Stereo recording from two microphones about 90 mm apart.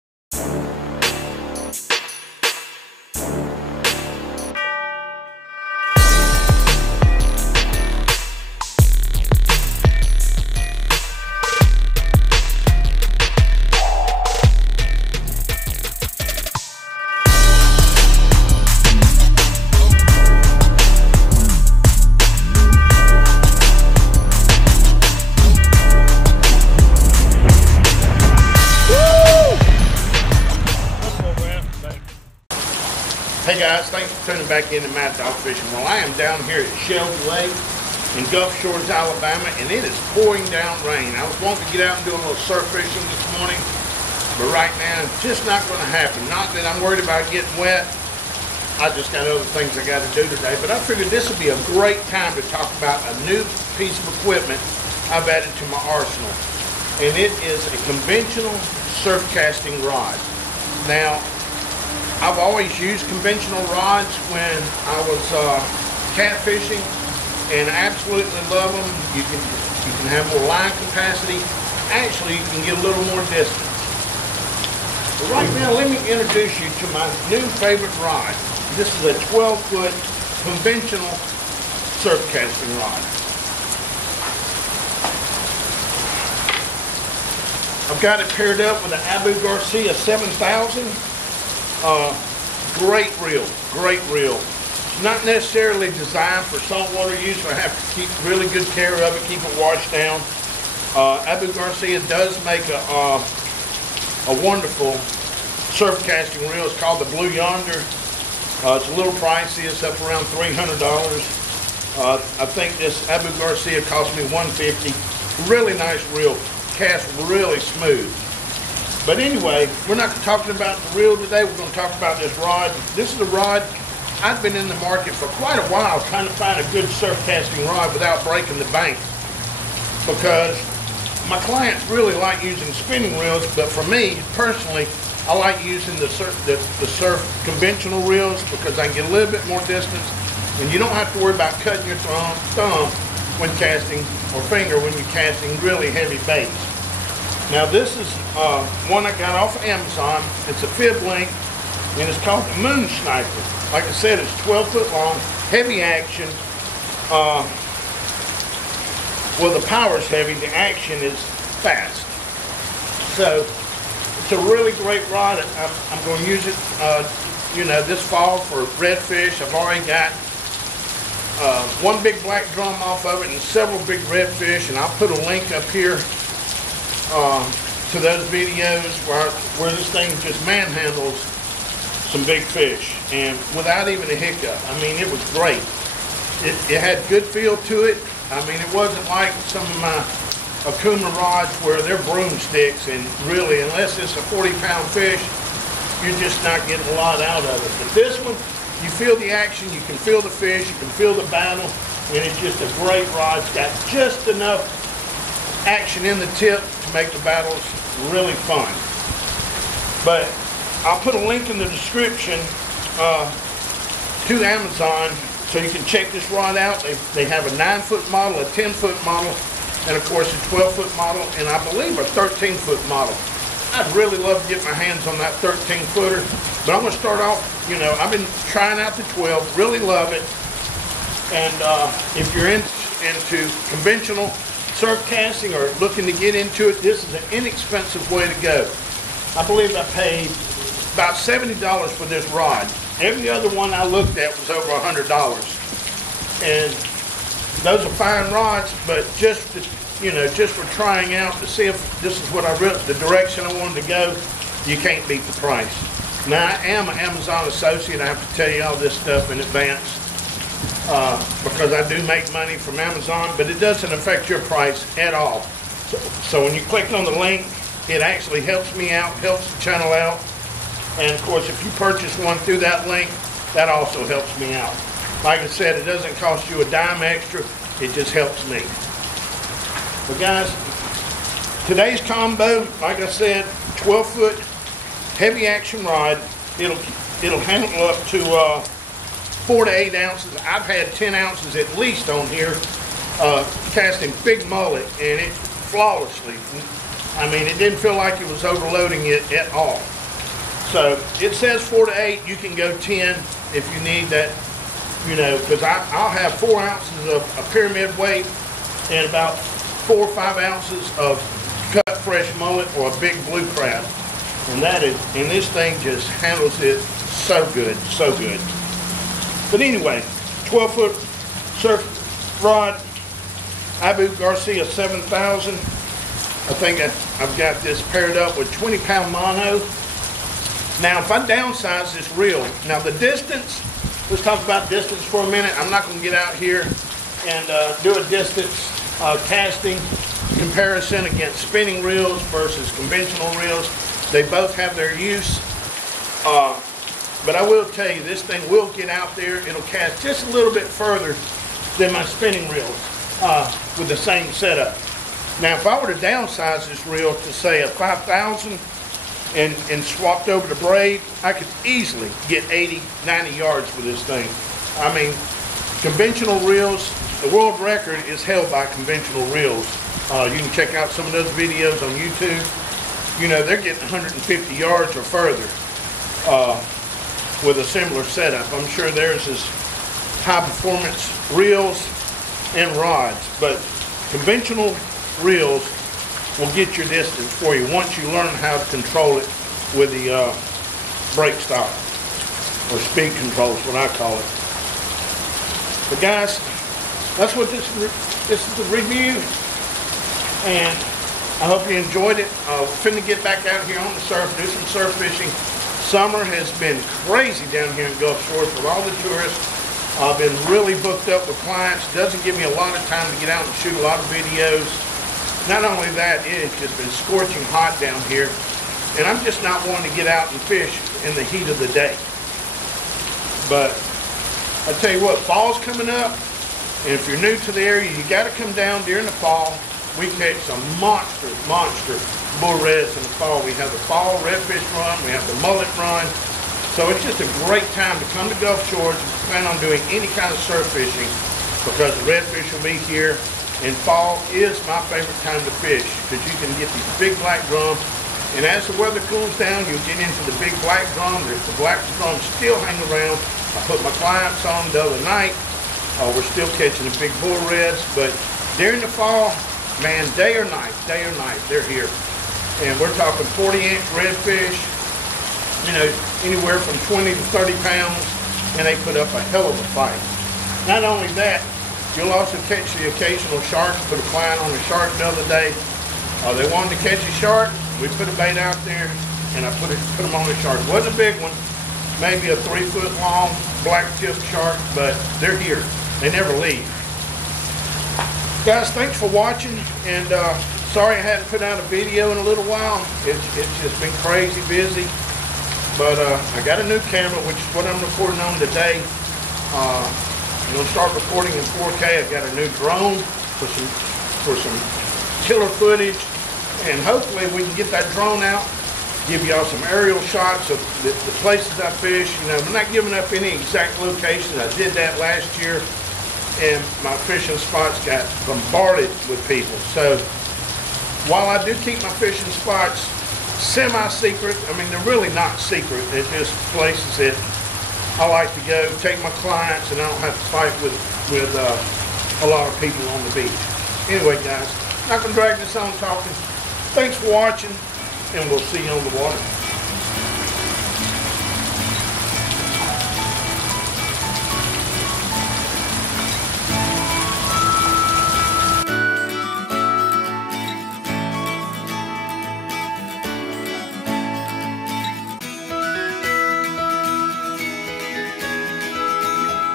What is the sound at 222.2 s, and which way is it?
Speech, 10° right (ahead or behind).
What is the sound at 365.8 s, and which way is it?
Speech, 15° right (ahead or behind).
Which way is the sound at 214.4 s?
Centre (ahead or behind).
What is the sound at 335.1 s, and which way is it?
Speech, 15° right (ahead or behind).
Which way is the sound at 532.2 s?
15° right (ahead or behind).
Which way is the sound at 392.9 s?
15° right (ahead or behind).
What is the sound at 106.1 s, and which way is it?
Speech, centre (ahead or behind).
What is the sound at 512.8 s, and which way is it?
Speech, 15° right (ahead or behind).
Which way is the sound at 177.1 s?
20° right (ahead or behind).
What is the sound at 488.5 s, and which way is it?
Speech, 5° right (ahead or behind).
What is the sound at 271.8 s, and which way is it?
Speech, 20° right (ahead or behind).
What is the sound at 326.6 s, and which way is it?
Speech, 15° right (ahead or behind).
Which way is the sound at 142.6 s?
10° right (ahead or behind).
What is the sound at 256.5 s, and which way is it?
Speech, 5° right (ahead or behind).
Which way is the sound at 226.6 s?
Centre (ahead or behind).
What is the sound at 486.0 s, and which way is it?
Speech, 5° right (ahead or behind).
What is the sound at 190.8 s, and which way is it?
Speech, 10° right (ahead or behind).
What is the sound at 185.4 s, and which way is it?
Speech, 15° right (ahead or behind).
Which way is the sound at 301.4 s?
Centre (ahead or behind).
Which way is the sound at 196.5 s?
10° right (ahead or behind).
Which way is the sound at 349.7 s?
Centre (ahead or behind).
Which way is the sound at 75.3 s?
20° right (ahead or behind).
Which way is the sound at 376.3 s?
15° right (ahead or behind).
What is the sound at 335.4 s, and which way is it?
Speech, 15° left (ahead or behind).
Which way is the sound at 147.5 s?
10° right (ahead or behind).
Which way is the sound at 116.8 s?
15° right (ahead or behind).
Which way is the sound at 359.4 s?
10° right (ahead or behind).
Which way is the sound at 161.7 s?
10° left (ahead or behind).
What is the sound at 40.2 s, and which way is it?
Speech, 20° right (ahead or behind).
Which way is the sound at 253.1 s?
5° right (ahead or behind).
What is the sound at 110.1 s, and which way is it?
Speech, 10° right (ahead or behind).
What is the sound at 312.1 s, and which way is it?
Speech, 15° right (ahead or behind).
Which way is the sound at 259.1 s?
5° left (ahead or behind).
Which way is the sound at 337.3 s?
15° left (ahead or behind).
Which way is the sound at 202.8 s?
15° right (ahead or behind).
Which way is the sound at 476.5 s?
15° right (ahead or behind).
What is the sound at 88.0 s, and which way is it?
Speech, 5° right (ahead or behind).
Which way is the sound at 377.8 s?
5° right (ahead or behind).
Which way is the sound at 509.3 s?
15° right (ahead or behind).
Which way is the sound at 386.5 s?
15° right (ahead or behind).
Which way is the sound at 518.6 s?
5° right (ahead or behind).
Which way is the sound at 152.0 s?
15° right (ahead or behind).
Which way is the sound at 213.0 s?
5° right (ahead or behind).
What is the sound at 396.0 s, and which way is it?
Speech, 5° right (ahead or behind).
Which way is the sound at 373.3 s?
5° right (ahead or behind).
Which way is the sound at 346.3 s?
15° left (ahead or behind).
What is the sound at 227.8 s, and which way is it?
Speech, 15° right (ahead or behind).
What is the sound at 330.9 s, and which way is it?
Speech, 5° right (ahead or behind).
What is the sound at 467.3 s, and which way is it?
Speech, 15° right (ahead or behind).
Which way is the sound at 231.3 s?
20° right (ahead or behind).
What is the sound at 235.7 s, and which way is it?
Speech, 15° right (ahead or behind).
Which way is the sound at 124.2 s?
10° right (ahead or behind).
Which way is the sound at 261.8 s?
Centre (ahead or behind).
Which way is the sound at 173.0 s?
Centre (ahead or behind).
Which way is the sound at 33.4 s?
10° right (ahead or behind).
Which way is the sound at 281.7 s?
10° right (ahead or behind).